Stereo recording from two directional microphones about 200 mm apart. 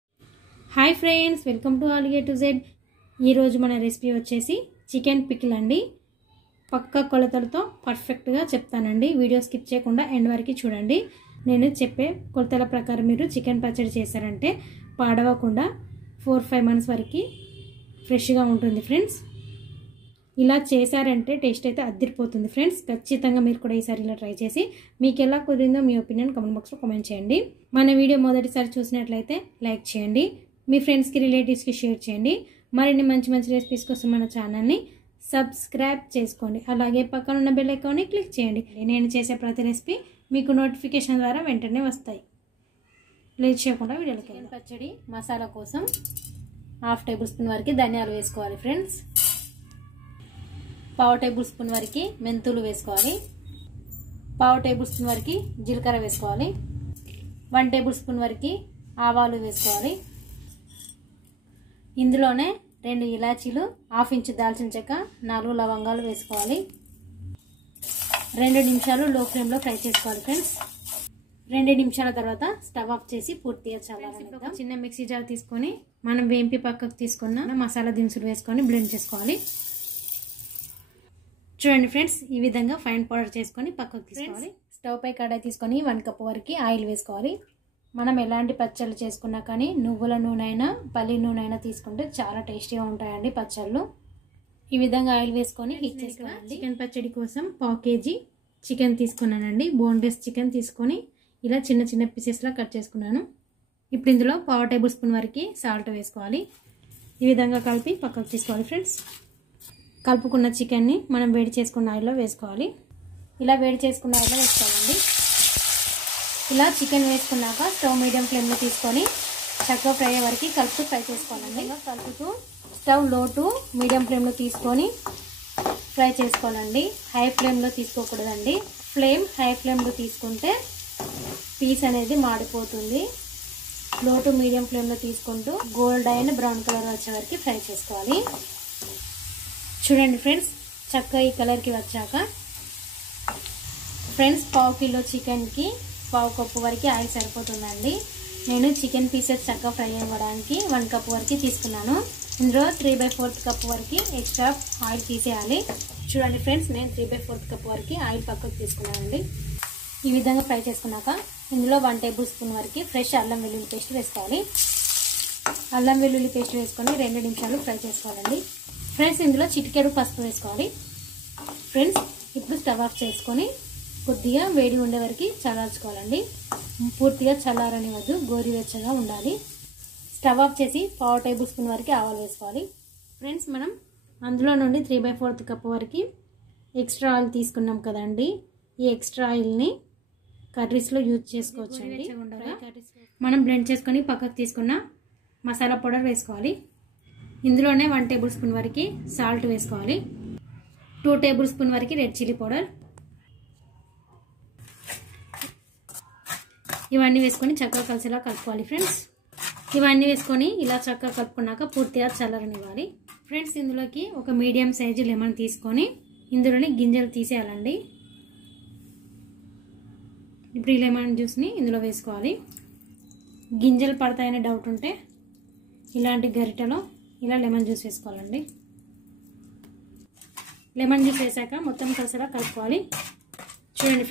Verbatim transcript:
Hi friends, welcome to all A to Z. ఈరోజు మన recipe వచ్చేసి చికెన్ పికిల్ అండి. పక్కా కొలతలతో పర్ఫెక్ట్గా చెప్తానండి. వీడియో స్కిప్ చేయకుండా ఎండ్ వరకు చూడండి. నేను చెప్పే కొలతల ప్రకారం మీరు చికెన్ పచ్చడి చేశారంటే పాడవకుండా ఫోర్ ఫైవ్ మంత్స్ వరకు ఫ్రెష్గా ఉంటుంది ఫ్రెండ్స్. ఇలా చేశారంటే టేస్ట్ అయితే అద్దరిపోతుంది ఫ్రెండ్స్. ఖచ్చితంగా మీరు కూడా ఈసారి ఇలా ట్రై చేసి మీకు ఎలా కుదిరిందో మీ ఒపీనియన్ కామెంట్ బాక్స్లో కామెంట్ చేయండి. మన వీడియో మొదటిసారి చూసినట్లయితే లైక్ చేయండి, మీ ఫ్రెండ్స్కి రిలేటివ్స్కి షేర్ చేయండి. మరిన్ని మంచి మంచి రెసిపీస్ కోసం మన ఛానల్ని సబ్స్క్రైబ్ చేసుకోండి. అలాగే పక్కన ఉన్న బెల్ ఐకాన్ని క్లిక్ చేయండి. నేను చేసే ప్రతి రెసిపీ మీకు నోటిఫికేషన్ ద్వారా వెంటనే వస్తాయి. లేట్ చేయకుండా వీడియోకి చికెన్ పచ్చడి మసాలా కోసం హాఫ్ టేబుల్ స్పూన్ వరకు ధనియాలు వేసుకోవాలి ఫ్రెండ్స్. పావు టేబుల్ స్పూన్ వరకు మెంతులు వేసుకోవాలి. పావు టేబుల్ స్పూన్ వరకు జీలకర్ర వేసుకోవాలి. వన్ టేబుల్ స్పూన్ వరకు ఆవాలు వేసుకోవాలి. ఇందులోనే రెండు ఇలాచీలు, హాఫ్ ఇంచు దాల్చిన చెక్క, నాలుగు లవంగాలు వేసుకోవాలి. రెండు నిమిషాలు లో ఫ్లేమ్లో ఫ్రై చేసుకోవాలి ఫ్రెండ్స్. రెండు నిమిషాల తర్వాత స్టవ్ ఆఫ్ చేసి పూర్తిగా చల్లారనిద్దాం. చిన్న మిక్సీ జార్ తీసుకొని మనం వేంపి పక్కకు తీసుకున్న మసాలా దినుసులు వేసుకొని బ్లెండ్ చేసుకోవాలి. చూడండి ఫ్రెండ్స్, ఈ విధంగా ఫైన్ పౌడర్ చేసుకొని పక్కకు తీసుకోవాలి. స్టవ్ పై కడాయి తీసుకొని వన్ కప్ వరకు ఆయిల్ వేసుకోవాలి. మనం ఎలాంటి పచ్చళ్ళు చేసుకున్నా కానీ నువ్వుల నూనె అయినా పల్లి నూనె అయినా తీసుకుంటే చాలా టేస్టీగా ఉంటాయండి పచ్చళ్ళు. ఈ విధంగా ఆయిల్ వేసుకొని హీట్ చేసుకోవాలి. చికెన్ పచ్చడి కోసం పావు కేజీ చికెన్ తీసుకున్నానండి. బోన్లెస్ చికెన్ తీసుకొని ఇలా చిన్న చిన్న పీసెస్లా కట్ చేసుకున్నాను. ఇప్పుడు ఇందులో పావు టేబుల్ స్పూన్ వరకు సాల్ట్ వేసుకోవాలి. ఈ విధంగా కలిపి పక్కకు తీసుకోవాలి ఫ్రెండ్స్. కలుపుకున్న చికెన్ని మనం వేడి చేసుకున్న ఆయిల్లో వేసుకోవాలి. ఇలా వేడి చేసుకున్న ఆయిల్లో వేసుకోవాలండి. ఇలా చికెన్ వేసుకున్నాక స్టవ్ మీడియం ఫ్లేమ్లో తీసుకొని చక్కగా ఫ్రై అయ్యే వరకు కలుపుతూ ఫ్రై చేసుకోవాలండి. కలుపుతూ స్టవ్ లో టు మీడియం ఫ్లేమ్లో తీసుకొని ఫ్రై చేసుకోవాలండి. హై ఫ్లేమ్లో తీసుకోకూడదండి. ఫ్లేమ్ హై ఫ్లేమ్లో తీసుకుంటే పీస్ అనేది మాడిపోతుంది. లో టు మీడియం ఫ్లేమ్లో తీసుకుంటూ గోల్డ్ అయిన బ్రౌన్ కలర్ వచ్చే వరకు ఫ్రై చేసుకోవాలి. చూడండి ఫ్రెండ్స్, చక్కగా ఈ కలర్కి వచ్చాక ఫ్రెండ్స్ పావు కిలో చికెన్కి పావు కప్పు వరకు ఆయిల్ సరిపోతుందండి. నేను చికెన్ పీసెస్ చక్కగా ఫ్రై అవ్వడానికి వన్ కప్ వరకు తీసుకున్నాను. ఇందులో త్రీ బై ఫోర్త్ కప్ వరకు ఎక్స్ట్రా ఆయిల్ తీసేయాలి. చూడండి ఫ్రెండ్స్, నేను త్రీ బై ఫోర్త్ కప్ వరకు ఆయిల్ పక్కకు తీసుకున్నానండి. ఈ విధంగా ఫ్రై చేసుకున్నాక ఇందులో వన్ టేబుల్ స్పూన్ వరకు ఫ్రెష్ అల్లం వెల్లుల్లి పేస్ట్ వేసుకోవాలి. అల్లం వెల్లుల్లి పేస్ట్ వేసుకొని రెండు నిమిషాలు ఫ్రై చేసుకోవాలండి. ఫ్రెండ్స్, ఇందులో చిటికెడు పసుపు వేసుకోవాలి. ఫ్రెండ్స్, ఇప్పుడు స్టవ్ ఆఫ్ చేసుకొని కొద్దిగా వేడి ఉండే వరకు చల్లార్చుకోవాలండి. పూర్తిగా చల్లారనివద్దు, గోరువెచ్చగా ఉండాలి. స్టవ్ ఆఫ్ చేసి పావు టేబుల్ స్పూన్ వరకు ఆవాలు వేసుకోవాలి. ఫ్రెండ్స్, మనం అందులో నుండి త్రీ బై ఫోర్త్ కప్ వరకు ఎక్స్ట్రా ఆయిల్ తీసుకున్నాం కదండి. ఈ ఎక్స్ట్రా ఆయిల్ని కర్రీస్లో యూజ్ చేసుకోవచ్చండి. మనం బ్లెండ్ చేసుకొని పక్కకు తీసుకున్న మసాలా పౌడర్ వేసుకోవాలి. ఇందులోనే వన్ టేబుల్ స్పూన్ వరకు సాల్ట్ వేసుకోవాలి. టూ టేబుల్ స్పూన్ వరకు రెడ్ చిల్లీ పౌడర్, ఇవన్నీ వేసుకొని చక్కగా కలిసేలా కలుపుకోవాలి ఫ్రెండ్స్. ఇవన్నీ వేసుకొని ఇలా చక్కగా కలుపుకున్నాక పూర్తిగా చల్లారనివ్వాలి. ఫ్రెండ్స్, ఇందులోకి ఒక మీడియం సైజు లెమన్ తీసుకొని ఇందులోని గింజలు తీసేయాలండి. ఇప్పుడు ఈ లెమన్ జ్యూస్ని ఇందులో వేసుకోవాలి. గింజలు పడతాయనే డౌట్ ఉంటే ఇలాంటి గరిటెలో ఇలా లెమన్ జ్యూస్ వేసుకోవాలండి. లెమన్ జ్యూస్ వేసాక మొత్తం కలిసేలా కలుపుకోవాలి. చూడండి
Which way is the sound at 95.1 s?
30° right (ahead or behind).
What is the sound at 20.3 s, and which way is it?
Speech, 30° right (ahead or behind).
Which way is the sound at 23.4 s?
30° right (ahead or behind).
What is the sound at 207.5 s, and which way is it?
A woman's voice, 35° right (ahead or behind).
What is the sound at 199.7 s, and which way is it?
A woman's voice, 35° right (ahead or behind).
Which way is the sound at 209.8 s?
35° right (ahead or behind).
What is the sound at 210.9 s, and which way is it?
A woman's voice, 35° right (ahead or behind).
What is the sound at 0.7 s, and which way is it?
Speech, 30° right (ahead or behind).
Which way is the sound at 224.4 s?
35° right (ahead or behind).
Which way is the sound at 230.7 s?
35° right (ahead or behind).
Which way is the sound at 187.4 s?
25° right (ahead or behind).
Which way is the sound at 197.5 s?
35° right (ahead or behind).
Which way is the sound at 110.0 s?
30° right (ahead or behind).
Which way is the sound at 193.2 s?
35° right (ahead or behind).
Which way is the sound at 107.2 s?
30° right (ahead or behind).